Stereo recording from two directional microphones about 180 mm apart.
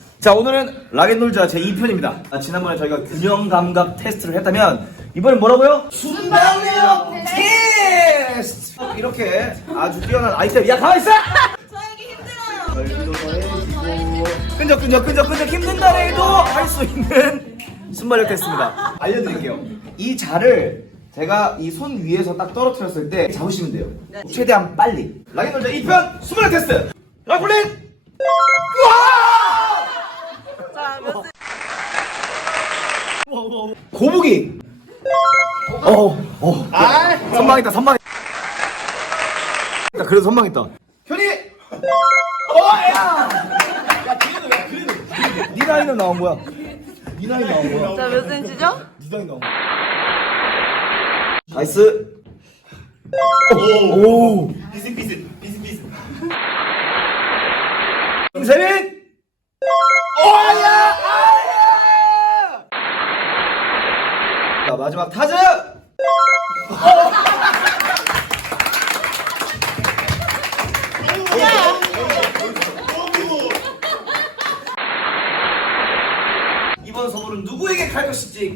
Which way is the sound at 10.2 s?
15° left (ahead or behind).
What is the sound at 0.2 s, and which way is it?
A man's voice, 15° left (ahead or behind).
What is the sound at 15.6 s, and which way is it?
A man's voice, 15° left (ahead or behind).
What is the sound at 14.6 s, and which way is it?
Music, 50° left (ahead or behind).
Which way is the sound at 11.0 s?
Centre (ahead or behind).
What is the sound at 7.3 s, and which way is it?
Speech, 40° left (ahead or behind).